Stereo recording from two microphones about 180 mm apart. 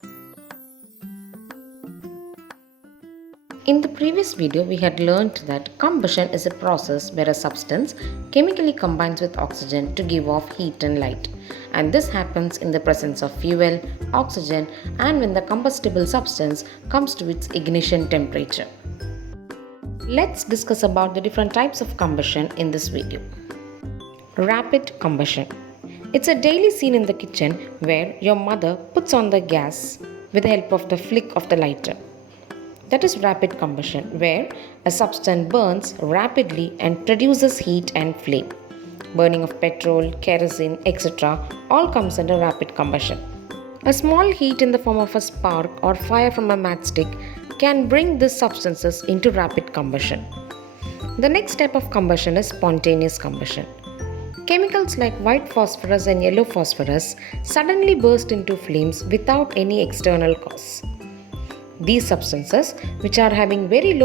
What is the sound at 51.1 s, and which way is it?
A woman's voice, 50° right (ahead or behind).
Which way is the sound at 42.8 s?
45° right (ahead or behind).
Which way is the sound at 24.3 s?
50° right (ahead or behind).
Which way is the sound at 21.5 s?
40° right (ahead or behind).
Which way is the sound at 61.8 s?
50° right (ahead or behind).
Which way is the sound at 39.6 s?
45° right (ahead or behind).